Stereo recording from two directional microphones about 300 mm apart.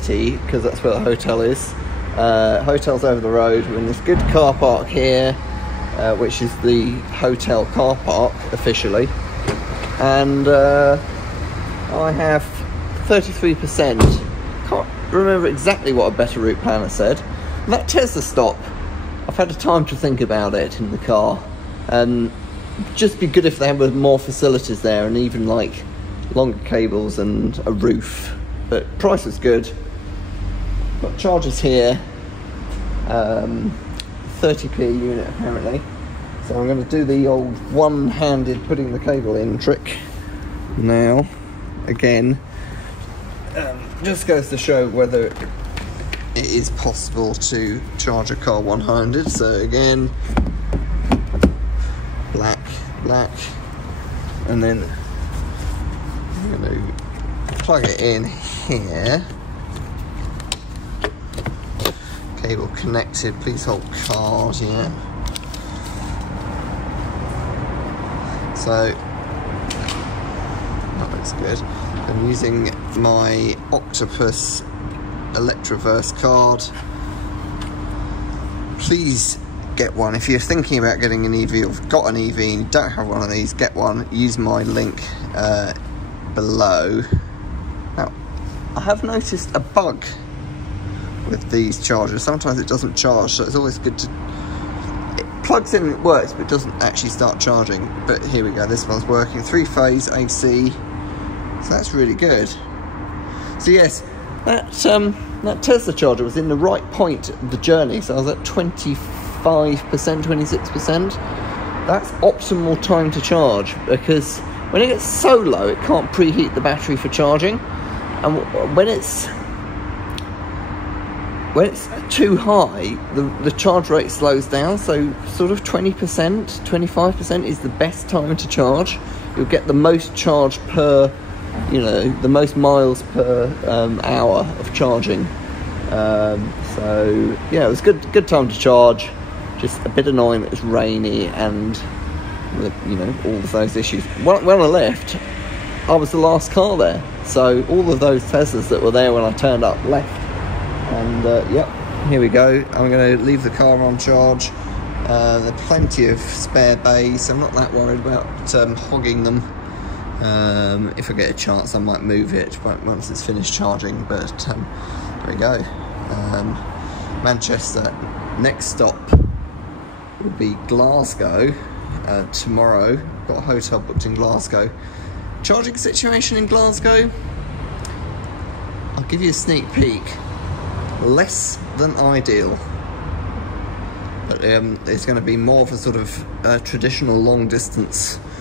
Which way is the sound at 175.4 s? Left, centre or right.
Left.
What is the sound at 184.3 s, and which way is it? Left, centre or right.
Speech, left.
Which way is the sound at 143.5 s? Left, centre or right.
Centre.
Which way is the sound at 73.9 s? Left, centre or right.
Centre.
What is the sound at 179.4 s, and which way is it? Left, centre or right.
Speech, left.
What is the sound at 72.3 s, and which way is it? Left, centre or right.
Speech, left.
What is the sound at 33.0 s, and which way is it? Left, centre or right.
Speech, centre.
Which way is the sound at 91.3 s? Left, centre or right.
Centre.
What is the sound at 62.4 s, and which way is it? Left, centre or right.
Speech, centre.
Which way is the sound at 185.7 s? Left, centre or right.
Left.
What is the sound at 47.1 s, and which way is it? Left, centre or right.
Speech, centre.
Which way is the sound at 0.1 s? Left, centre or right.
Centre.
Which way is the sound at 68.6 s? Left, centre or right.
Centre.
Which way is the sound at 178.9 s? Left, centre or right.
Left.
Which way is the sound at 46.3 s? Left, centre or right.
Left.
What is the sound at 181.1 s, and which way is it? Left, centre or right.
Speech, left.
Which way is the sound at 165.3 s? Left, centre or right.
Centre.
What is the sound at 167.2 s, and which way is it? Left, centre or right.
Speech, left.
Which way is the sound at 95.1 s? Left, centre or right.
Centre.